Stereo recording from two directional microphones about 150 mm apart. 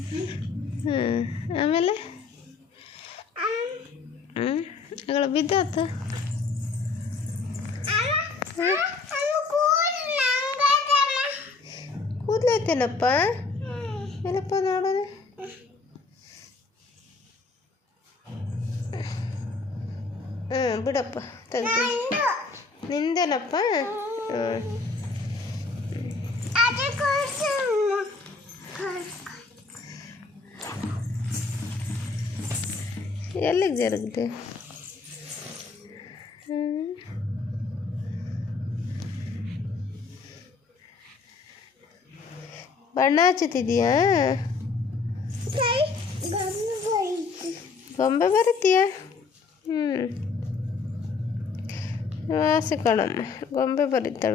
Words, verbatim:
ಆಮೇಲೆ ಅಗಳ ಬಿದ್ದಾತ ಕೂದಲೈತೇನಪ್ಪ ಏನಪ್ಪ ನೋಡೋಣ ಹ್ಞೂ ಬಿಡಪ್ಪ ತೆಗೆದು ನಿಂದೇನಪ್ಪ ಎಲ್ಲಿಗೆ ಜರುಗಿದೆ ಬಣ್ಣ ಹಚ್ಚುತ್ತಿದೀಯಾ ಗೊಂಬೆ ಬರುತ್ತೀಯಾ ಹ್ಞೂ ಆಸೆ ಕಣಮ್ಮ ಗೊಂಬೆ ಬರೀತಾಳೆ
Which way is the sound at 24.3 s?
30° left (ahead or behind).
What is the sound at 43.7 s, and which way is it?
A woman's voice, 25° left (ahead or behind).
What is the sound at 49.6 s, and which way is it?
A woman's voice, 25° left (ahead or behind).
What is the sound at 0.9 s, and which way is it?
A woman's voice, 35° left (ahead or behind).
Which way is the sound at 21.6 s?
10° right (ahead or behind).